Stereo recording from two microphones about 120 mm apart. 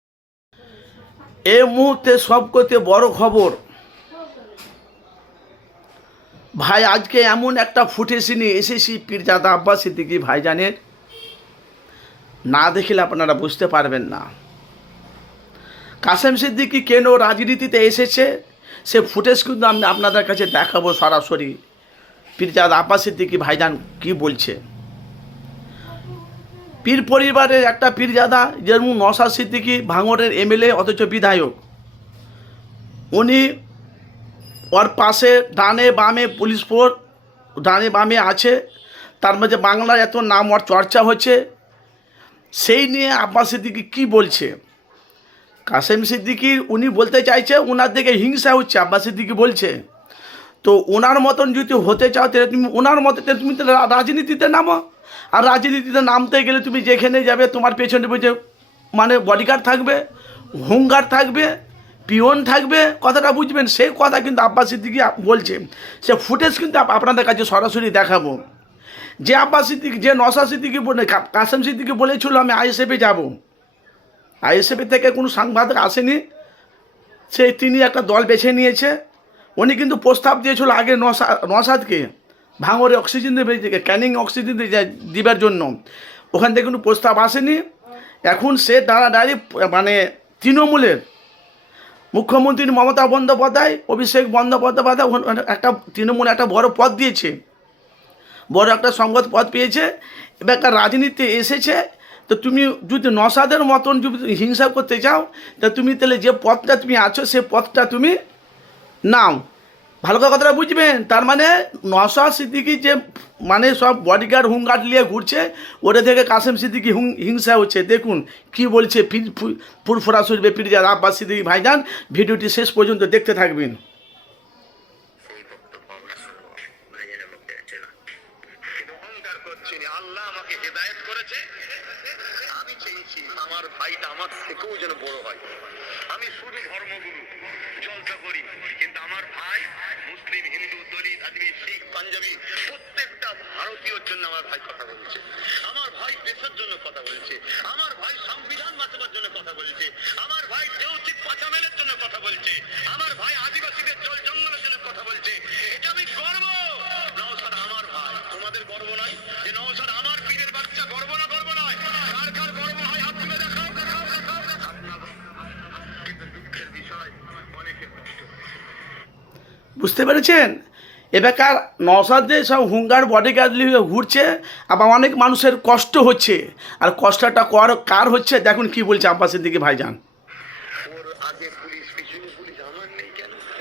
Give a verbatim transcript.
এই মুহূর্তে সবকথে বড় খবর ভাই, আজকে এমন একটা ফুটেজ নিয়ে এসেছি পীরজাদা আব্বাস সিদ্দিকী ভাইজানের, না দেখলে আপনারা বুঝতে পারবেন না কাসেম সিদ্দিকী কেন রাজনীতিতে এসেছে। সে ফুটেজ কিন্তু আমি আপনাদের কাছে দেখাবো সরাসরি পীরজাদা আব্বাস সিদ্দিকী ভাইজান কি বলছে। পীর পরিবারের একটা পীরজাদা যেমন নওশাদ সিদ্দিকী ভাঙড়ের এমএলএ অথচ বিধায়ক, উনি ওর পাশে ডানে বামে পুলিশ ফোর্স ডানে বামে আছে, তার মধ্যে বাংলার এত নাম ওর চর্চা হচ্ছে, সেই নিয়ে আব্বাস সিদ্দিকী কী বলছে। কাসেম সিদ্দিকীর উনি বলতে চাইছে ওনার দিকে হিংসা হচ্ছে, আব্বাস সিদ্দিকী বলছে তো ওনার মতন যদি হতে চাও তাহলে তুমি ওনার মতো তুমি তাহলে রাজনীতিতে নামো, আর রাজনীতিতে নামতে গেলে তুমি যেখানে যাবে তোমার পেছনে পেছনে মানে বডিগার্ড থাকবে, হোমগার্ড থাকবে, পিওন থাকবে, কথাটা বুঝবেন। সেই কথা কিন্তু আব্বাস সিদ্দিকী বলছে, সে ফুটেজ কিন্তু আপনাদের কাছে সরাসরি দেখাবো। যে আব্বাস সিদ্দিকী যে নওশাদ সিদ্দিকী বলে কাসেম সিদ্দিকী বলেছিল আমি আইএসএফে যাব, আইএসএফে থেকে কোনো সাংবাদিক আসেনি, সেই তিনি একটা দল বেছে নিয়েছে। উনি কিন্তু প্রস্তাব দিয়েছিল আগে নওশাদ নওশাদকে ভাঙড়ে অক্সিজেন দেবে, ক্যানিং অক্সিজেন দিবার জন্য, ওখান থেকে কোনো প্রস্তাব আসেনি। এখন সে দ্বারা ডাইরেক্ট মানে তৃণমূলের মুখ্যমন্ত্রী মমতা বন্দ্যোপাধ্যায় অভিষেক বন্দ্যোপাধ্যায় একটা তৃণমূল একটা বড় পদ দিয়েছে, বড় একটা সংবাদ পদ পেয়েছে, এবার একটা রাজনীতি এসেছে। তো তুমি যদি নওশাদের মতন যদি হিংসা করতে চাও তা তুমি তাহলে যে পদটা তুমি আছো সে পদটা তুমি নাও, ভালো করে কথাটা বুঝবেন। তার মানে নওশাদ সিদ্দিকী যে মানে সব বডিগার্ড হোমগার্ড নিয়ে ঘুরছে, ওটা থেকে কাসেম সিদ্দিকী হিংসা হচ্ছে। দেখুন কি বলছে ফুরফুরা শরীফে পীরজাদা আব্বাস সিদ্দিকী ভাইজান, ভিডিওটি শেষ পর্যন্ত দেখতে থাকবেন। আল্লাহ আমাকে হেদায়েত করেছে, আমি চেয়েছি আমার ভাইটা আমার থেকেও যেন বড় হয়। আমি শুধু ধর্মগুরু জলসা করি, কিন্তু আমার ভাই মুসলিম, হিন্দু, দলিত, আদমি, শিখ, পাঞ্জাবি প্রত্যেকটা ভারতীয়র জন্য আমার ভাই কথা বলেছে, আমার ভাই দেশের জন্য কথা বলেছে, আমার ভাই সংবিধান বাঁচাবার জন্য কথা বলেছে, আমার ভাই যৌতিক পাচামেলের জন্য কথা বলছে, আমার ভাই আদিবাসীদের জল জঙ্গলের জন্য কথা বলছে। এটা আমি গর্ব। নওশাদ আমার ভাই, তোমাদের গর্ব নয় যে নওশাদ আমার পীরের বাচ্চা? গর্ব না গর্ব নয়? কার কার গর্ব হয় হাত তুলে দেখাও। কিন্তু দুঃখের বিষয় অনেকের কষ্ট। বুঝতে পেরেছেন? এবারকার নওশাদে সব হুঙ্গার বডিগার্ড নিয়ে ঘুরছে, আবার অনেক মানুষের কষ্ট হচ্ছে, আর কষ্টটা কর কার হচ্ছে দেখুন কি বলছে আব্বাস সিদ্দিকী ভাইজান।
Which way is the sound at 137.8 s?
Centre (ahead or behind).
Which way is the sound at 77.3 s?
5° left (ahead or behind).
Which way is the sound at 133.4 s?
40° right (ahead or behind).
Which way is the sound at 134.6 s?
55° right (ahead or behind).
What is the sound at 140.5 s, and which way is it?
Radio, 20° right (ahead or behind).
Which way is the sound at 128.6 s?
5° right (ahead or behind).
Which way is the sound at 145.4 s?
50° right (ahead or behind).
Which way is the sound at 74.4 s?
15° left (ahead or behind).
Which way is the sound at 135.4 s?
15° right (ahead or behind).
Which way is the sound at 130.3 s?
5° right (ahead or behind).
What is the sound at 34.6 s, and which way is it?
A man's voice, 5° left (ahead or behind).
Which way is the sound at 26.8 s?
5° left (ahead or behind).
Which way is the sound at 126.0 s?
10° right (ahead or behind).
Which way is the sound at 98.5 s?
5° left (ahead or behind).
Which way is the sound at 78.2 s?
15° left (ahead or behind).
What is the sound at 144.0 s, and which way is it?
A man's voice, 20° left (ahead or behind).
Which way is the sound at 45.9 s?
10° left (ahead or behind).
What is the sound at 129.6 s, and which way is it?
Radio, 35° right (ahead or behind).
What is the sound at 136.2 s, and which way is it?
Radio, centre (ahead or behind).